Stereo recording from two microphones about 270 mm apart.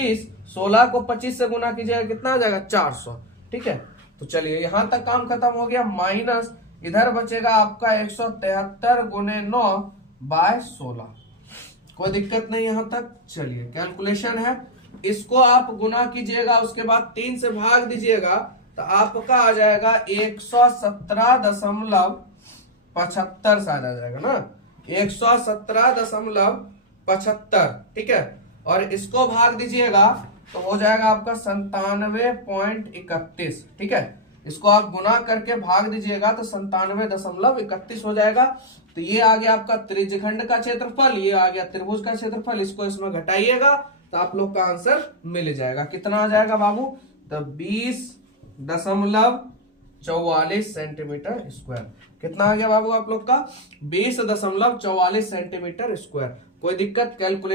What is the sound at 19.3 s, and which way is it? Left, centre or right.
A man's voice, left.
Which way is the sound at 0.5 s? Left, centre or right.
Centre.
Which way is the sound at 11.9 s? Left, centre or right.
Centre.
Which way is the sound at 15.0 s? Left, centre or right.
Left.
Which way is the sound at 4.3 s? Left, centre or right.
Centre.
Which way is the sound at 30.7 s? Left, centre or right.
Centre.